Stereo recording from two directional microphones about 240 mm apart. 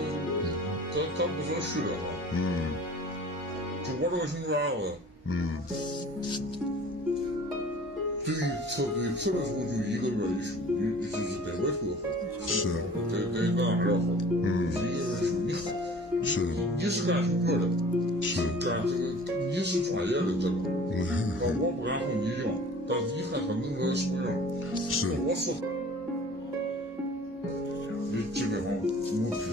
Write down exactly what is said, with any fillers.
咱咱不说序列了，嗯，中国这个刑法了，嗯，对测对测的数据一个月一就是百位数的好，是，对对那还要好，嗯，是一个月你好，是，你是干什么的？是干这个，你是专业的这个，嗯，我不敢和你讲，但是你看他能干什么样？是，我是。你基本上无比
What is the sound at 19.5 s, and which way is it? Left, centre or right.
Speech, right.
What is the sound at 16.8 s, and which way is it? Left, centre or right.
Speech, right.